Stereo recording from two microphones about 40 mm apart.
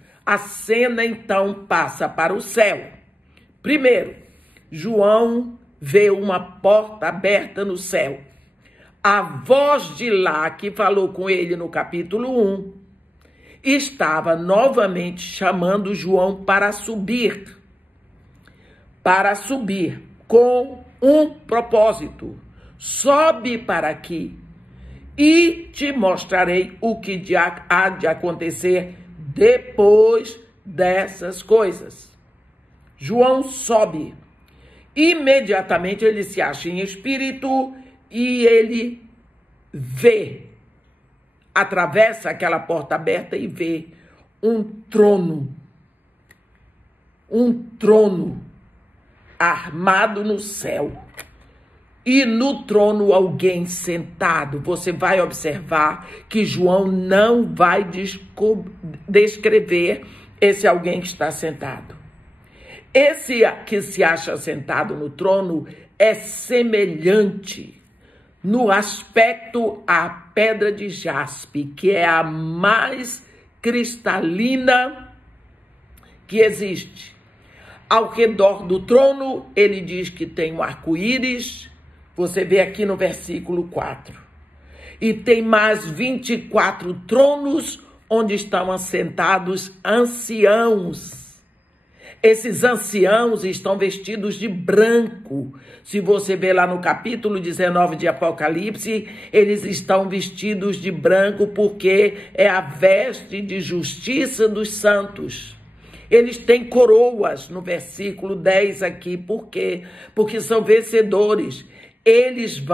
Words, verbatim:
A cena então passa para o céu. Primeiro, João vê uma porta aberta no céu. A voz de lá que falou com ele no capítulo um estava novamente chamando João para subir. Para subir com um propósito. Sobe para aqui e te mostrarei o que há de acontecer depois dessas coisas. João sobe. Imediatamente ele se acha em espírito e ele vê, atravessa aquela porta aberta e vê um trono. Um trono armado no céu. E no trono alguém sentado. Você vai observar que João não vai descrever esse alguém que está sentado. Esse que se acha sentado no trono é semelhante no aspecto à pedra de jaspe, que é a mais cristalina que existe. Ao redor do trono, ele diz que tem um arco-íris. Você vê aqui no versículo quatro. E tem mais vinte e quatro tronos onde estão assentados anciãos. Esses anciãos estão vestidos de branco. Se você ver lá no capítulo dezenove de Apocalipse, eles estão vestidos de branco porque é a veste de justiça dos santos. Eles têm coroas no versículo dez aqui. Por quê? Porque são vencedores. Eles vão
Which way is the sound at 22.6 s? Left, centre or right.
Right.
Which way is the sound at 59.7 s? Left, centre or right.
Right.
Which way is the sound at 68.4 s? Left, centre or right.
Right.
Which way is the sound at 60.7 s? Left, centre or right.
Right.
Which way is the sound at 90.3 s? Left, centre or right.
Right.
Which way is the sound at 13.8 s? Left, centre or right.
Right.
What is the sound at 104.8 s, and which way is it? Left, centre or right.
A man's voice, centre.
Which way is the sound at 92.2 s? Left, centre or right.
Right.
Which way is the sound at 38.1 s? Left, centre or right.
Right.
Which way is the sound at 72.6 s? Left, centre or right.
Right.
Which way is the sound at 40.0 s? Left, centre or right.
Centre.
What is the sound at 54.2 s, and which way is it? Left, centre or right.
Speech, right.